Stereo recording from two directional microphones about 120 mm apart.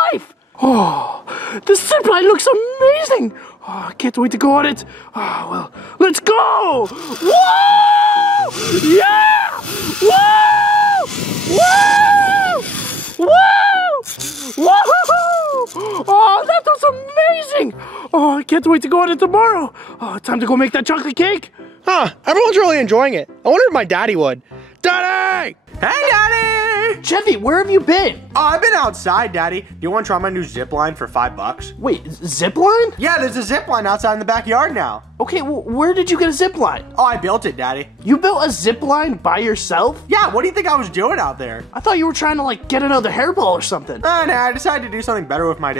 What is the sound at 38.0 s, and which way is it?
Speech, 30° left (ahead or behind).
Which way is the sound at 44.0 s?
25° right (ahead or behind).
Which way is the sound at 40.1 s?
25° right (ahead or behind).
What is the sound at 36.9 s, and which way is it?
Speech, 25° right (ahead or behind).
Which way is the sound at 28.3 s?
25° right (ahead or behind).